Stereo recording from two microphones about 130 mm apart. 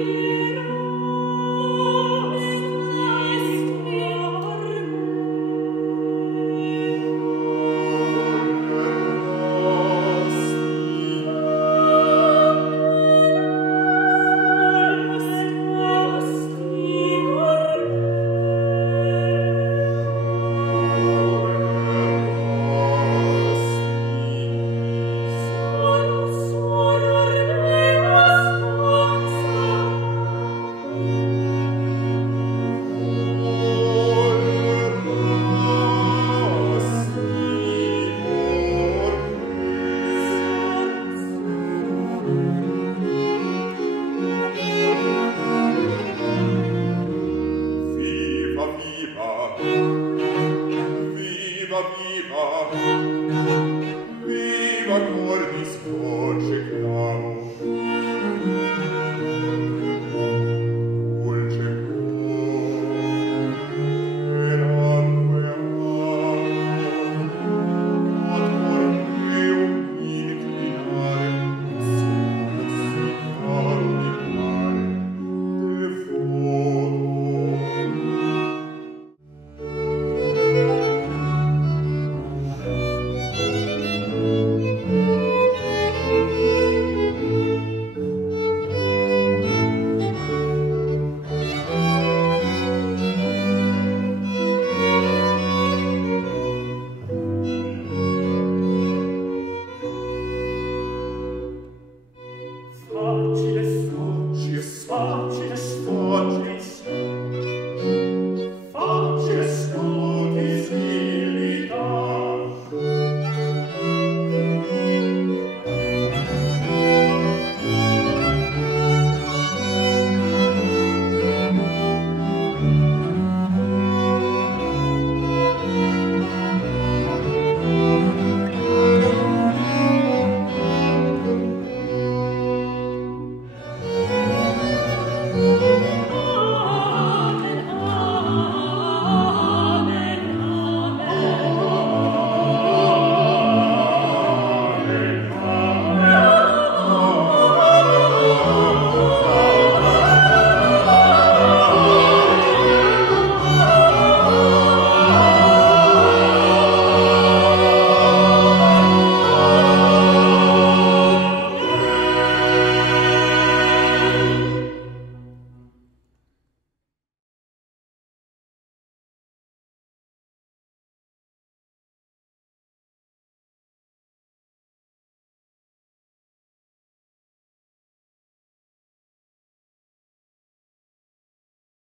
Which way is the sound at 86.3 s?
35° left (ahead or behind).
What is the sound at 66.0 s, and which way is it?
Music, 35° right (ahead or behind).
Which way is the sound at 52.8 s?
55° left (ahead or behind).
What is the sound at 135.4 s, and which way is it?
Music, 35° left (ahead or behind).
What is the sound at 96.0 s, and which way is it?
Music, 55° left (ahead or behind).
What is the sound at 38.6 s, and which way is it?
Music, 40° right (ahead or behind).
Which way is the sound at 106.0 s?
35° right (ahead or behind).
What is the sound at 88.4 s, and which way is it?
Music, 35° left (ahead or behind).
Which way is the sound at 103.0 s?
20° right (ahead or behind).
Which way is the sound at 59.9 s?
55° left (ahead or behind).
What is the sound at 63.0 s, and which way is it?
Music, 55° left (ahead or behind).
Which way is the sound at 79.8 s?
35° left (ahead or behind).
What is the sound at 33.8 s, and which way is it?
Music, 35° right (ahead or behind).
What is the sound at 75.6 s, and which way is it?
Music, 35° right (ahead or behind).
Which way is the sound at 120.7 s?
35° left (ahead or behind).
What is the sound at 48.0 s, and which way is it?
Music, 35° right (ahead or behind).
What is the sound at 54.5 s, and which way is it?
Music, 35° right (ahead or behind).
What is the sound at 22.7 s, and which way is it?
Music, 35° right (ahead or behind).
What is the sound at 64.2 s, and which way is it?
Music, 35° right (ahead or behind).